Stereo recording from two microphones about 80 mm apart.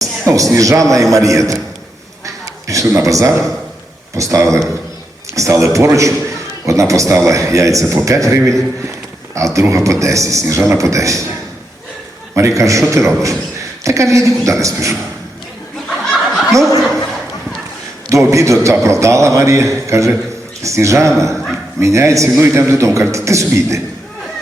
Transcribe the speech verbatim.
Ну, Сніжана і Марієта. Пішли на базар, поставили, стали поруч. Одна поставила яйця по п'ять гривень, а друга по десять. Сніжана по десять. Марія каже, що ти робиш? Та каже, я нікуди не спішу. Ну, до обіду та продала Марія. Каже, Сніжана, міняє ціну, йдемо додому. Каже, ти собі йди.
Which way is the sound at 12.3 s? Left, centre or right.
Right.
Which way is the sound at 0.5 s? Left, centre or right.
Right.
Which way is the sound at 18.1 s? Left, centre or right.
Right.